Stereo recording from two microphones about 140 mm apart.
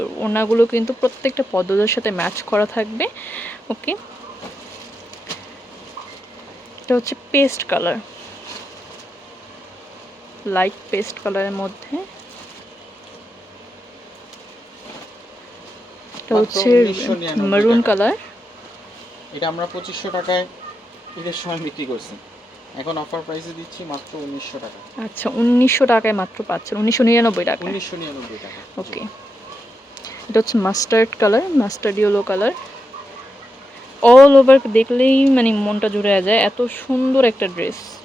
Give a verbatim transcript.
ওড়নাগুলো কিন্তু প্রত্যেকটা পদ্মদের সাথে ম্যাচ করা থাকবে। ওকে, এটা হচ্ছে পেস্ট কালার, লাইট পেস্ট কালারের মধ্যে। এটা হচ্ছে মেরুন কালার, এটা আমরা পঁচিশশো টাকায় ঈদের সময় বিক্রি করছি, এখন অফার প্রাইসে দিচ্ছি মাত্র উনিশশো টাকা। আচ্ছা, উনিশশো টাকায় মাত্র পাচ্ছেন, উনিশশো নিরানব্বই টাকা। উনিশশো নিরানব্বই টাকা। ওকে, এটা হচ্ছে mustard colour, mustard yellow colour. All over দেখলেই মানে মনটা জুড়ে যায়, এত সুন্দর একটা ড্রেস।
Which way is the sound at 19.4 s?
35° left (ahead or behind).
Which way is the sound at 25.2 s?
15° left (ahead or behind).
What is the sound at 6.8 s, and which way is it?
Speech, 20° left (ahead or behind).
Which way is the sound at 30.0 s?
25° left (ahead or behind).